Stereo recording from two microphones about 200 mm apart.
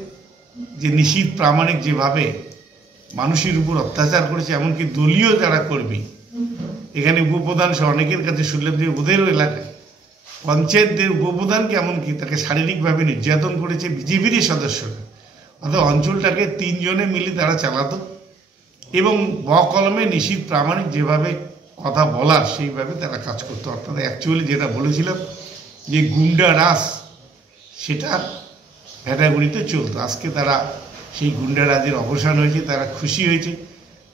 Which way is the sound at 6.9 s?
5° right (ahead or behind).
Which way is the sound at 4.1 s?
Centre (ahead or behind).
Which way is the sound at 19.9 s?
5° right (ahead or behind).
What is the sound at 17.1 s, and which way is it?
A man's voice, 5° right (ahead or behind).